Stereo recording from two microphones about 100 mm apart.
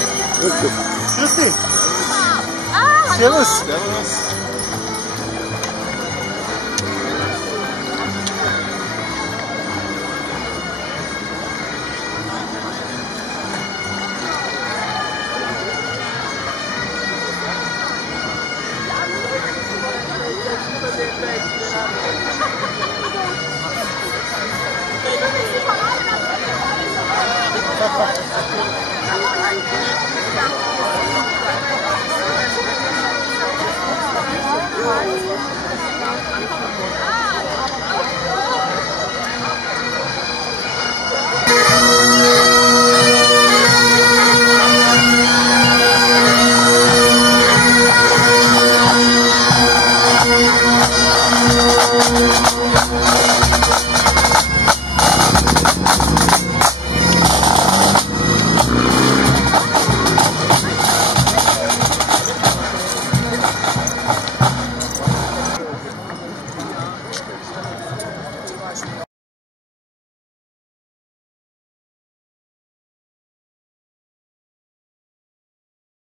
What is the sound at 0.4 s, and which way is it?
Speech, 20° right (ahead or behind).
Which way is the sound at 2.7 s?
15° right (ahead or behind).